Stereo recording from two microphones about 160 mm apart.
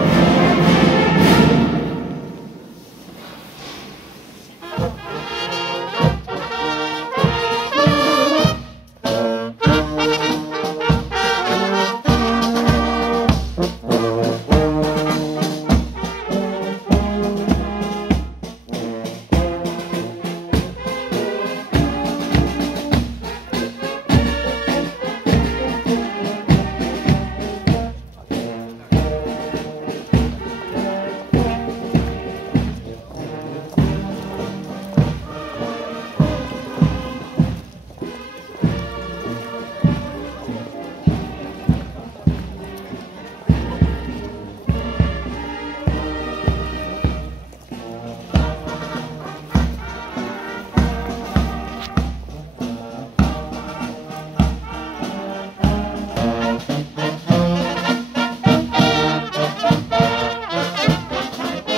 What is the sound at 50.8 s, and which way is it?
Music, 15° left (ahead or behind).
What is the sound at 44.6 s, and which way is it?
Music, 55° left (ahead or behind).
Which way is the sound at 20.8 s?
70° left (ahead or behind).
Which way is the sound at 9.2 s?
10° left (ahead or behind).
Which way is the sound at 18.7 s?
60° left (ahead or behind).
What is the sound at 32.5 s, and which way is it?
Music, 65° left (ahead or behind).